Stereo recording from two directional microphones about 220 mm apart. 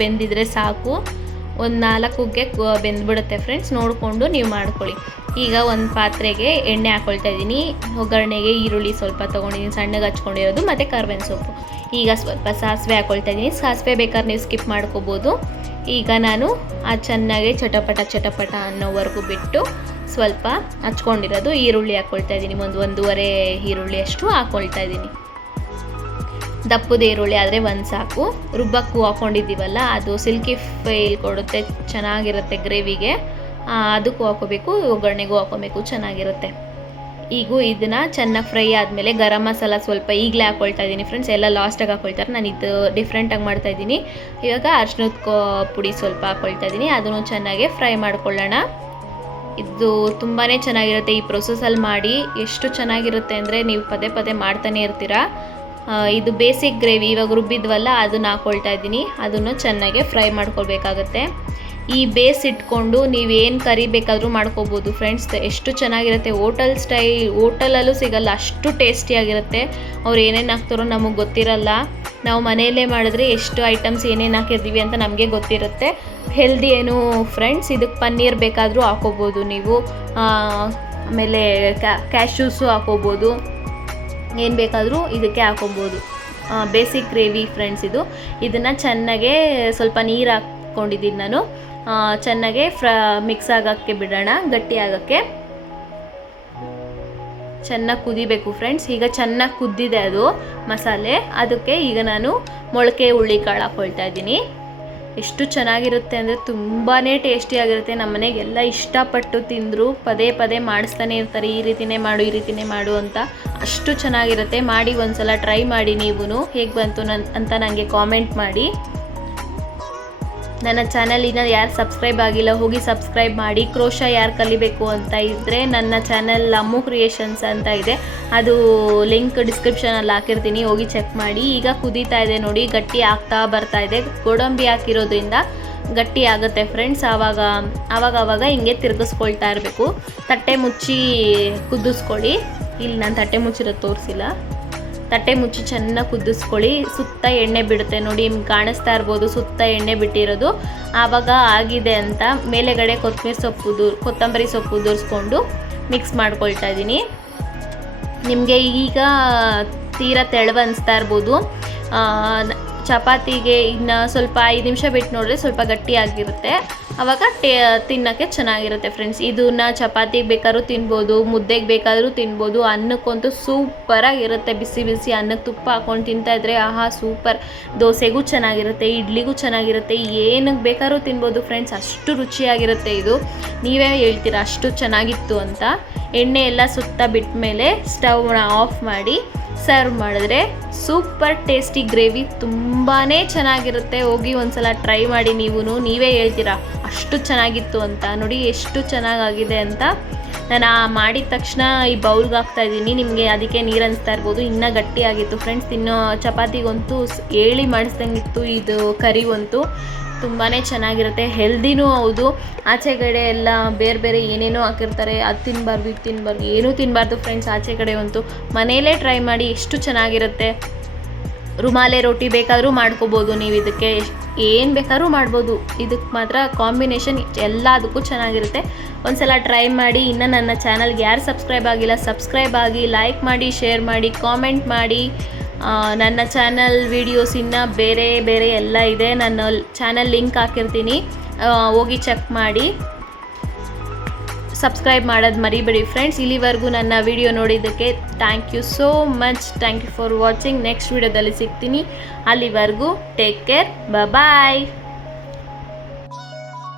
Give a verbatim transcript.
ಬೆಂದಿದ್ರೆ ಸಾಕು, ಒಂದು ನಾಲ್ಕು ಉಗ್ಗೆ ಬೆಂದ್ಬಿಡುತ್ತೆ ಫ್ರೆಂಡ್ಸ್. ನೋಡಿಕೊಂಡು ನೀವು ಮಾಡ್ಕೊಳ್ಳಿ. ಈಗ ಒಂದು ಪಾತ್ರೆಗೆ ಎಣ್ಣೆ ಹಾಕ್ಕೊಳ್ತಾ ಇದ್ದೀನಿ. ಒಗ್ಗರಣೆಗೆ ಈರುಳ್ಳಿ ಸ್ವಲ್ಪ ತೊಗೊಂಡಿದ್ದೀನಿ, ಸಣ್ಣಗೆ ಹಚ್ಕೊಂಡಿರೋದು, ಮತ್ತು ಕರ್ಬೇವಿನ ಸೊಪ್ಪು. ಈಗ ಸ್ವಲ್ಪ ಸಾಸಿವೆ ಹಾಕ್ಕೊಳ್ತಾ ಇದ್ದೀನಿ. ಸಾಸಿವೆ ಬೇಕಾದ್ರೆ ನೀವು ಸ್ಕಿಪ್ ಮಾಡ್ಕೋಬೋದು. ಈಗ ನಾನು ಆ ಚೆನ್ನಾಗಿ ಚಟಪಟ ಚಟಪಟ ಅನ್ನೋವರೆಗೂ ಬಿಟ್ಟು ಸ್ವಲ್ಪ ಹಚ್ಕೊಂಡಿರೋದು ಈರುಳ್ಳಿ ಹಾಕ್ಕೊಳ್ತಾ ಇದ್ದೀನಿ. ಒಂದು ಒಂದೂವರೆ ಈರುಳ್ಳಿ ಅಷ್ಟು ಹಾಕ್ಕೊಳ್ತಾ ಇದ್ದೀನಿ. ದಪ್ಪದ ಈರುಳ್ಳಿ ಆದರೆ ಒಂದು ಸಾಕು. ರುಬ್ಬಕ್ಕೂ ಹಾಕ್ಕೊಂಡಿದ್ದೀವಲ್ಲ, ಅದು ಸಿಲ್ಕಿ ಫೈಲ್ ಕೊಡುತ್ತೆ, ಚೆನ್ನಾಗಿರುತ್ತೆ ಗ್ರೇವಿಗೆ. ಅದಕ್ಕೂ ಹಾಕೋಬೇಕು, ಒಗ್ಗರಣೆಗೂ ಹಾಕೋಬೇಕು, ಚೆನ್ನಾಗಿರುತ್ತೆ. ಈಗ ಇದನ್ನು ಚೆನ್ನಾಗಿ ಫ್ರೈ ಆದಮೇಲೆ ಗರಂ ಮಸಾಲ ಸ್ವಲ್ಪ ಈಗಲೇ ಹಾಕ್ಕೊಳ್ತಾ ಇದ್ದೀನಿ ಫ್ರೆಂಡ್ಸ್. ಎಲ್ಲ ಲಾಸ್ಟಾಗಿ ಹಾಕ್ಕೊಳ್ತಾರೆ, ನಾನು ಇದು ಡಿಫ್ರೆಂಟಾಗಿ ಮಾಡ್ತಾಯಿದ್ದೀನಿ. ಇವಾಗ ಅರಿಶಿನದ ಕೋ ಪುಡಿ ಸ್ವಲ್ಪ ಹಾಕ್ಕೊಳ್ತಾ ಇದ್ದೀನಿ. ಅದನ್ನು ಚೆನ್ನಾಗಿ ಫ್ರೈ ಮಾಡ್ಕೊಳ್ಳೋಣ. ಇದು ತುಂಬಾ ಚೆನ್ನಾಗಿರುತ್ತೆ. ಈ ಪ್ರೊಸೆಸಲ್ಲಿ ಮಾಡಿ ಎಷ್ಟು ಚೆನ್ನಾಗಿರುತ್ತೆ ಅಂದರೆ ನೀವು ಪದೇ ಪದೇ ಮಾಡ್ತಾನೆ ಇರ್ತೀರಾ. ಇದು ಬೇಸಿಕ್ ಗ್ರೇವಿ ಇವಾಗ ರುಬ್ಬಿದ್ವಲ್ಲ, ಅದನ್ನು ಹಾಕ್ಕೊಳ್ತಾ ಇದ್ದೀನಿ. ಅದನ್ನು ಚೆನ್ನಾಗಿ ಫ್ರೈ ಮಾಡ್ಕೊಳ್ಬೇಕಾಗತ್ತೆ. ಈ ಬೇಸ್ ಇಟ್ಕೊಂಡು ನೀವೇನು ಕರಿ ಬೇಕಾದರೂ ಮಾಡ್ಕೋಬೋದು ಫ್ರೆಂಡ್ಸ್. ಎಷ್ಟು ಚೆನ್ನಾಗಿರುತ್ತೆ. ಹೋಟೆಲ್ ಸ್ಟೈಲ್ ಹೋಟೆಲಲ್ಲೂ ಸಿಗಲ್ಲ, ಅಷ್ಟು ಟೇಸ್ಟಿಯಾಗಿರುತ್ತೆ. ಅವ್ರು ಏನೇನು ಹಾಕ್ತಾರೋ ನಮಗೆ ಗೊತ್ತಿರಲ್ಲ. ನಾವು ಮನೆಯಲ್ಲೇ ಮಾಡಿದ್ರೆ ಎಷ್ಟು ಐಟಮ್ಸ್ ಏನೇನು ಹಾಕಿರ್ತೀವಿ ಅಂತ ನಮಗೆ ಗೊತ್ತಿರುತ್ತೆ. ಹೆಲ್ದಿ ಏನು ಫ್ರೆಂಡ್ಸ್. ಇದಕ್ಕೆ ಪನ್ನೀರ್ ಬೇಕಾದರೂ ಹಾಕೋಬೋದು ನೀವು, ಆಮೇಲೆ ಕ್ಯಾಶ್ಯೂಸು ಹಾಕೋಬೋದು, ಏನು ಬೇಕಾದರೂ ಇದಕ್ಕೆ ಹಾಕೋಬೋದು. ಬೇಸಿಕ್ ಗ್ರೇವಿ ಫ್ರೆಂಡ್ಸ್ ಇದು. ಇದನ್ನು ಚೆನ್ನಾಗೇ ಸ್ವಲ್ಪ ನೀರು ಹಾಕ್ಕೊಂಡಿದ್ದೀನಿ ನಾನು. ಚೆನ್ನಾಗೆ ಫ್ರ ಮಿಕ್ಸ್ ಆಗೋಕ್ಕೆ ಬಿಡೋಣ, ಗಟ್ಟಿ ಆಗೋಕ್ಕೆ. ಚೆನ್ನಾಗಿ ಕುದಿಬೇಕು ಫ್ರೆಂಡ್ಸ್. ಈಗ ಚೆನ್ನಾಗಿ ಕುದ್ದಿದೆ ಅದು ಮಸಾಲೆ. ಅದಕ್ಕೆ ಈಗ ನಾನು ಮೊಳಕೆ ಹುಳ್ಳಿಕಾಳು ಹಾಕ್ಕೊಳ್ತಾ ಇದ್ದೀನಿ. ಎಷ್ಟು ಚೆನ್ನಾಗಿರುತ್ತೆ ಅಂದರೆ ತುಂಬಾ ಟೇಸ್ಟಿಯಾಗಿರುತ್ತೆ. ನಮ್ಮ ಮನೆಗೆಲ್ಲ ಇಷ್ಟಪಟ್ಟು ತಿಂದರು, ಪದೇ ಪದೇ ಮಾಡಿಸ್ತಾನೆ ಇರ್ತಾರೆ, ಈ ರೀತಿಯೇ ಮಾಡು ಈ ರೀತಿಯೇ ಮಾಡು ಅಂತ. ಅಷ್ಟು ಚೆನ್ನಾಗಿರುತ್ತೆ. ಮಾಡಿ ಒಂದು ಸಲ ಟ್ರೈ ಮಾಡಿ ನೀವು, ಹೇಗೆ ಬಂತು ನನ್ ಅಂತ ನನಗೆ ಕಾಮೆಂಟ್ ಮಾಡಿ. ನನ್ನ ಚಾನಲಿನ ಯಾರು ಸಬ್ಸ್ಕ್ರೈಬ್ ಆಗಿಲ್ಲ ಹೋಗಿ ಸಬ್ಸ್ಕ್ರೈಬ್ ಮಾಡಿ. ಕ್ರೋಶ ಯಾರು ಕಲಿಬೇಕು ಅಂತ ಇದ್ದರೆ ನನ್ನ ಚಾನಲ್ ಅಮ್ಮು ಕ್ರಿಯೇಷನ್ಸ್ ಅಂತ ಇದೆ, ಅದು ಲಿಂಕ್ ಡಿಸ್ಕ್ರಿಪ್ಷನಲ್ಲಿ ಹಾಕಿರ್ತೀನಿ, ಹೋಗಿ ಚೆಕ್ ಮಾಡಿ. ಈಗ ಕುದೀತಾ ಇದೆ ನೋಡಿ, ಗಟ್ಟಿ ಆಗ್ತಾ ಬರ್ತಾ ಇದೆ. ಗೋಡಂಬಿ ಹಾಕಿರೋದ್ರಿಂದ ಗಟ್ಟಿ ಆಗುತ್ತೆ ಫ್ರೆಂಡ್ಸ್. ಆವಾಗ ಆವಾಗ ಆವಾಗ ಹಿಂಗೆ ತಿರ್ಗಿಸ್ಕೊಳ್ತಾ ಇರಬೇಕು. ತಟ್ಟೆ ಮುಚ್ಚಿ ಕುದಿಸ್ಕೊಳ್ಳಿ. ಇಲ್ಲಿ ನಾನು ತಟ್ಟೆ ಮುಚ್ಚಿರೋದು ತೋರಿಸಿಲ್ಲ. ತಟ್ಟೆ ಮುಚ್ಚಿ ಚೆನ್ನಾಗಿ ಕುದಿಸ್ಕೊಳ್ಳಿ. ಸುತ್ತ ಎಣ್ಣೆ ಬಿಡುತ್ತೆ ನೋಡಿ, ನಿಮ್ಗೆ ಕಾಣಿಸ್ತಾ ಇರ್ಬೋದು ಸುತ್ತ ಎಣ್ಣೆ ಬಿಟ್ಟಿರೋದು. ಆವಾಗ ಆಗಿದೆ ಅಂತ ಮೇಲೆಗಡೆ ಕೊತ್ತಂಬರಿ ಸೊಪ್ಪು ದೂರ್ ಕೊತ್ತಂಬರಿ ಸೊಪ್ಪು ಉದುರಿಸ್ಕೊಂಡು ಮಿಕ್ಸ್ ಮಾಡ್ಕೊಳ್ತಾ ಇದ್ದೀನಿ. ನಿಮಗೆ ಈಗ ತೀರಾ ತೆಳವು ಅನಿಸ್ತಾ ಇರ್ಬೋದು. ಚಪಾತಿಗೆ ಇನ್ನು ಸ್ವಲ್ಪ ಐದು ನಿಮಿಷ ಬಿಟ್ಟು ನೋಡಿದ್ರೆ ಸ್ವಲ್ಪ ಗಟ್ಟಿಯಾಗಿರುತ್ತೆ. ಆವಾಗ ಟೇ ತಿನ್ನೋಕ್ಕೆ ಚೆನ್ನಾಗಿರುತ್ತೆ ಫ್ರೆಂಡ್ಸ್. ಇದನ್ನ ಚಪಾತಿಗೆ ಬೇಕಾದ್ರೂ ತಿನ್ಬೋದು, ಮುದ್ದೆಗೆ ಬೇಕಾದರೂ ತಿನ್ಬೋದು. ಅನ್ನಕ್ಕಂತೂ ಸೂಪರಾಗಿರುತ್ತೆ. ಬಿಸಿ ಬಿಸಿ ಅನ್ನಕ್ಕೆ ತುಪ್ಪ ಹಾಕ್ಕೊಂಡು ತಿಂತಾಯಿದ್ರೆ ಆಹಾ ಸೂಪರ್. ದೋಸೆಗೂ ಚೆನ್ನಾಗಿರುತ್ತೆ, ಇಡ್ಲಿಗೂ ಚೆನ್ನಾಗಿರುತ್ತೆ, ಏನಕ್ಕೆ ಬೇಕಾದ್ರೂ ತಿನ್ಬೋದು ಫ್ರೆಂಡ್ಸ್. ಅಷ್ಟು ರುಚಿಯಾಗಿರುತ್ತೆ ಇದು. ನೀವೇ ಹೇಳ್ತೀರ ಅಷ್ಟು ಚೆನ್ನಾಗಿತ್ತು ಅಂತ. ಎಣ್ಣೆ ಎಲ್ಲ ಸುತ್ತ ಬಿಟ್ಟ ಮೇಲೆ ಸ್ಟವ್ನ ಆಫ್ ಮಾಡಿ ಸರ್ವ್ ಮಾಡಿದ್ರೆ ಸೂಪರ್ ಟೇಸ್ಟಿ ಗ್ರೇವಿ ತುಂಬಾ ಚೆನ್ನಾಗಿರುತ್ತೆ. ಹೋಗಿ ಒಂದ್ಸಲ ಟ್ರೈ ಮಾಡಿ ನೀವು, ನೀವೇ ಹೇಳ್ತೀರಾ ಅಷ್ಟು ಚೆನ್ನಾಗಿತ್ತು ಅಂತ. ನೋಡಿ ಎಷ್ಟು ಚೆನ್ನಾಗಾಗಿದೆ ಅಂತ. ನಾನು ಮಾಡಿದ ತಕ್ಷಣ ಈ ಬೌಲ್ಗೆ ಹಾಕ್ತಾಯಿದ್ದೀನಿ. ನಿಮಗೆ ಅದಕ್ಕೆ ನೀರು ಅನಿಸ್ತಾ ಇರ್ಬೋದು, ಇನ್ನೂ ಗಟ್ಟಿಯಾಗಿತ್ತು ಫ್ರೆಂಡ್ಸ್. ತಿನ್ನೋ ಚಪಾತಿಗಂತೂ ಹೇಳಿ ಮಾಡಿಸ್ದಂಗಿತ್ತು ಇದು ಕರಿ ಅಂತೂ. ತುಂಬಾ ಚೆನ್ನಾಗಿರುತ್ತೆ, ಹೆಲ್ದಿನೂ ಹೌದು. ಆಚೆ ಕಡೆ ಎಲ್ಲ ಬೇರೆ ಬೇರೆ ಏನೇನೋ ಹಾಕಿರ್ತಾರೆ, ಅದು ತಿನ್ನಬಾರ್ದು ಇದು ತಿನ್ನಬಾರ್ದು, ಏನೂ ತಿನ್ನಬಾರ್ದು ಫ್ರೆಂಡ್ಸ್ ಆಚೆ ಕಡೆ ಅಂತೂ. ಮನೆಯಲ್ಲೇ ಟ್ರೈ ಮಾಡಿ, ಎಷ್ಟು ಚೆನ್ನಾಗಿರುತ್ತೆ. ರುಮಾಲೆ ರೋಟಿ ಬೇಕಾದರೂ ಮಾಡ್ಕೋಬೋದು ನೀವು. ಇದಕ್ಕೆ ಏನು ಬೇಕಾದ್ರೂ ಮಾಡ್ಬೋದು. ಇದಕ್ಕೆ ಮಾತ್ರ ಕಾಂಬಿನೇಷನ್ ಎಲ್ಲದಕ್ಕೂ ಚೆನ್ನಾಗಿರುತ್ತೆ. ಒಂದು ಸಲ ಟ್ರೈ ಮಾಡಿ. ಇನ್ನು ನನ್ನ ಚಾನಲ್ಗೆ ಯಾರು ಸಬ್ಸ್ಕ್ರೈಬ್ ಆಗಿಲ್ಲ ಸಬ್ಸ್ಕ್ರೈಬ್ ಆಗಿ, ಲೈಕ್ ಮಾಡಿ, ಶೇರ್ ಮಾಡಿ, ಕಾಮೆಂಟ್ ಮಾಡಿ. ನನ್ನ ಚಾನಲ್ ವೀಡಿಯೋಸ್ ಇನ್ನೂ ಬೇರೆ ಬೇರೆ ಎಲ್ಲ ಇದೆ, ನನ್ನ ಚಾನಲ್ ಲಿಂಕ್ ಹಾಕಿರ್ತೀನಿ, ಹೋಗಿ ಚೆಕ್ ಮಾಡಿ. ಸಬ್ಸ್ಕ್ರೈಬ್ ಮಾಡೋದು ಮರಿಬೇಡಿ ಫ್ರೆಂಡ್ಸ್. ಇಲ್ಲಿವರೆಗೂ ನನ್ನ ವಿಡಿಯೋ ನೋಡಿದ್ದಕ್ಕೆ thank you so much. Thank you for watching. Next ವಿಡಿಯೋದಲ್ಲಿ ಸಿಗ್ತೀನಿ. ಅಲ್ಲಿವರೆಗೂ ಟೇಕ್ ಕೇರ್, ಬಾಯ್.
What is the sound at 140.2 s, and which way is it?
Speech, 5° right (ahead or behind).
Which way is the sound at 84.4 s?
Centre (ahead or behind).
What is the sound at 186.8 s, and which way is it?
Speech, 5° right (ahead or behind).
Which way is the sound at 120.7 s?
5° right (ahead or behind).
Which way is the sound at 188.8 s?
5° right (ahead or behind).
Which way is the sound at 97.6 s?
5° right (ahead or behind).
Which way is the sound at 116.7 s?
5° right (ahead or behind).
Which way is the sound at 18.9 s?
Centre (ahead or behind).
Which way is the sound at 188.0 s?
15° right (ahead or behind).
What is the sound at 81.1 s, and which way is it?
A woman's voice, 10° right (ahead or behind).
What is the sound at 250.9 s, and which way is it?
A woman's voice, 20° right (ahead or behind).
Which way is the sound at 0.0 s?
Centre (ahead or behind).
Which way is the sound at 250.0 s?
15° right (ahead or behind).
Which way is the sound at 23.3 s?
Centre (ahead or behind).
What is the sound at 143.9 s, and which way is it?
Speech, 5° right (ahead or behind).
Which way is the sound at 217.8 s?
Centre (ahead or behind).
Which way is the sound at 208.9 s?
15° right (ahead or behind).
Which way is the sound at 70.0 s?
Centre (ahead or behind).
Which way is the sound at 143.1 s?
20° right (ahead or behind).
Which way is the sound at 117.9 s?
15° right (ahead or behind).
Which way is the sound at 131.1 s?
15° right (ahead or behind).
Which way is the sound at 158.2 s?
5° right (ahead or behind).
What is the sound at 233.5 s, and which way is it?
Music, centre (ahead or behind).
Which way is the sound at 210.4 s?
Centre (ahead or behind).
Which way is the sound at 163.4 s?
5° right (ahead or behind).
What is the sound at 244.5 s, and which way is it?
Music, 5° left (ahead or behind).